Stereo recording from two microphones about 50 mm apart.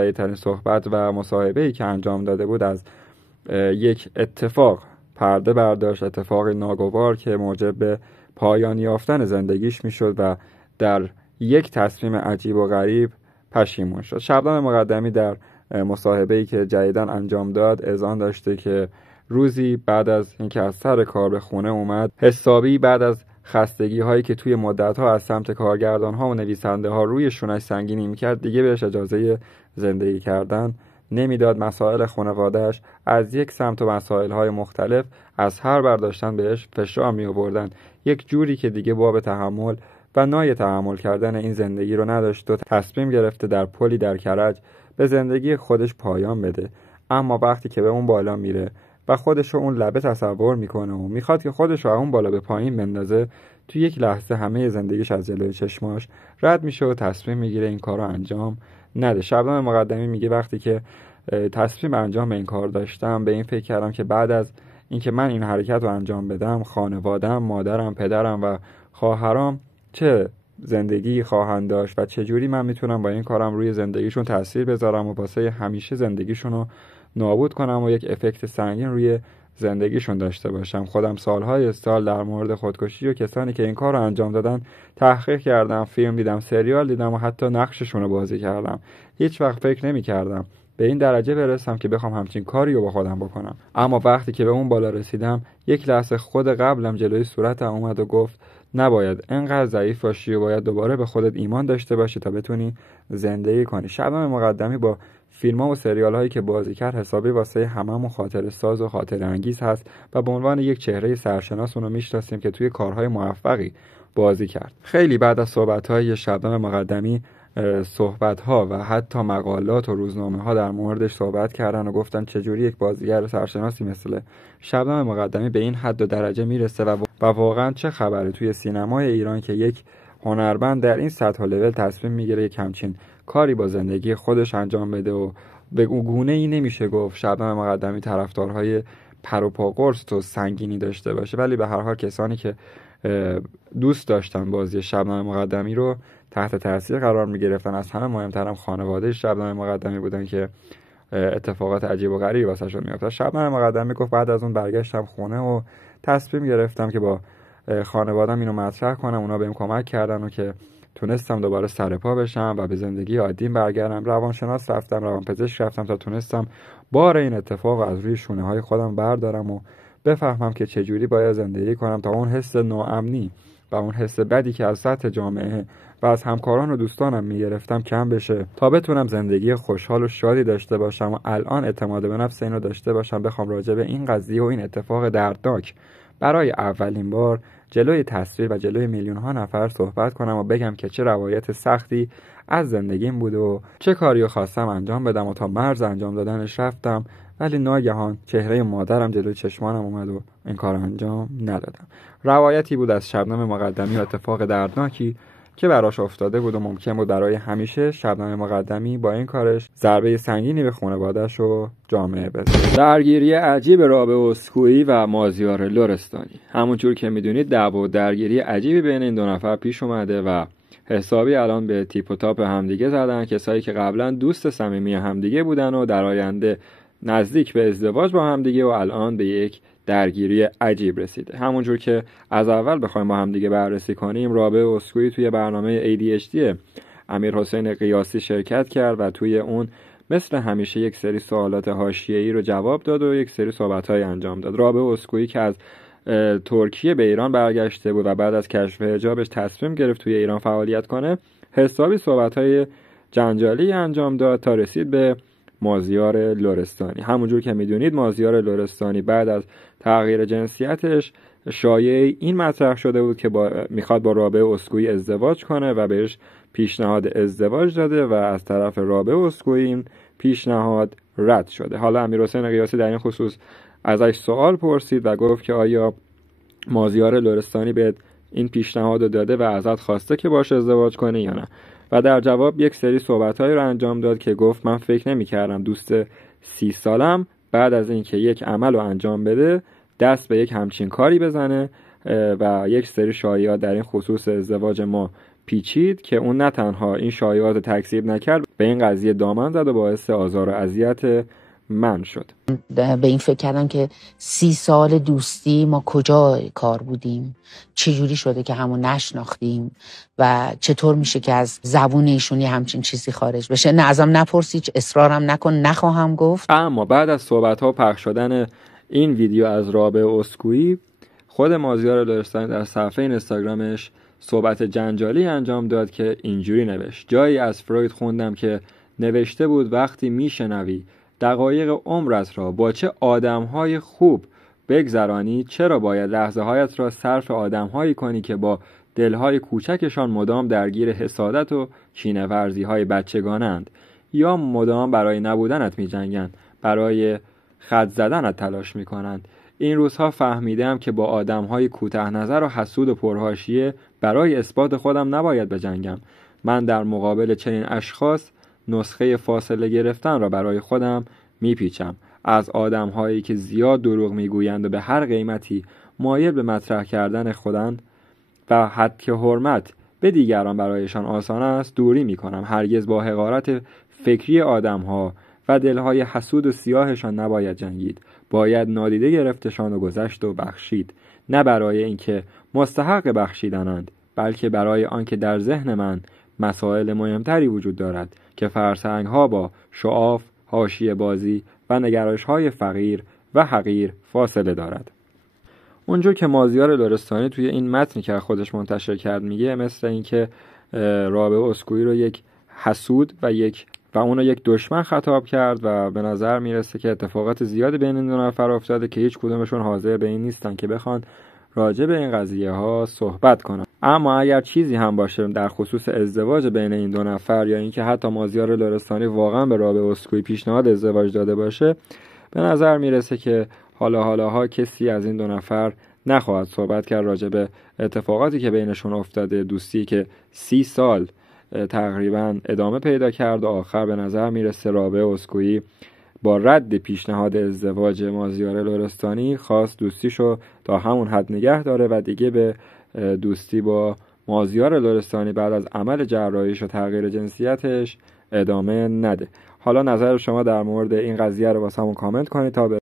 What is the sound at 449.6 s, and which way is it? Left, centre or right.
Speech, right.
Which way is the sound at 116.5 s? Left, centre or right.
Right.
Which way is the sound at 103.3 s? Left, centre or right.
Right.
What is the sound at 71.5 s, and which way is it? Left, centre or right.
Speech, right.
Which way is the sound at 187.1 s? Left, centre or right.
Right.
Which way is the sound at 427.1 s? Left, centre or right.
Centre.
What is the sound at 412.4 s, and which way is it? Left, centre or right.
Speech, right.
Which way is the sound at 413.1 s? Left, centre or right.
Right.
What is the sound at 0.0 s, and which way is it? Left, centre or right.
Speech, right.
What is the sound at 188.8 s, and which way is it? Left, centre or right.
A man's voice, right.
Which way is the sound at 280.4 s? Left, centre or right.
Centre.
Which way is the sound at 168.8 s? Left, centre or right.
Right.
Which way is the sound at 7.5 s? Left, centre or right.
Right.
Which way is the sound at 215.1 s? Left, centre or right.
Right.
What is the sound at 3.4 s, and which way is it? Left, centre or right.
Speech, right.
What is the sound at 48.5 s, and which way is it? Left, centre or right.
Speech, right.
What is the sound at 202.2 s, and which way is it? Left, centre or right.
Speech, centre.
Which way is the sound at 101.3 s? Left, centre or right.
Right.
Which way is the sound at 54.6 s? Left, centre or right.
Right.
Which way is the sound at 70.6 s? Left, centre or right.
Right.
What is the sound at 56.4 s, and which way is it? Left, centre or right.
Speech, right.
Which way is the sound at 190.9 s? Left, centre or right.
Right.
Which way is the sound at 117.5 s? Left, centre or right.
Right.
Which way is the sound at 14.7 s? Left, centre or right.
Right.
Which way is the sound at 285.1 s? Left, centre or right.
Right.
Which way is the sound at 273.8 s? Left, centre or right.
Right.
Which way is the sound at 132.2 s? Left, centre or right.
Right.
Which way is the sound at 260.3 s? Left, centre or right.
Right.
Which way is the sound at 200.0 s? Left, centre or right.
Right.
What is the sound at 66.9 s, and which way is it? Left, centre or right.
Speech, right.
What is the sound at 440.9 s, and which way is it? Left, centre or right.
Speech, right.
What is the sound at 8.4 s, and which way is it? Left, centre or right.
Speech, right.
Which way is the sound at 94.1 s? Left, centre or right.
Right.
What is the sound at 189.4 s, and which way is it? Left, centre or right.
A man's voice, right.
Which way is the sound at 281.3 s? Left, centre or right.
Right.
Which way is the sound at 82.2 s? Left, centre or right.
Right.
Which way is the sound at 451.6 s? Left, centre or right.
Right.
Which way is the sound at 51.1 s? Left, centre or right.
Right.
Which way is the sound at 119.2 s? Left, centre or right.
Right.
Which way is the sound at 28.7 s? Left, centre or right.
Right.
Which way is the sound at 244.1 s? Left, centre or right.
Right.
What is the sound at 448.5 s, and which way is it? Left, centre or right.
Speech, right.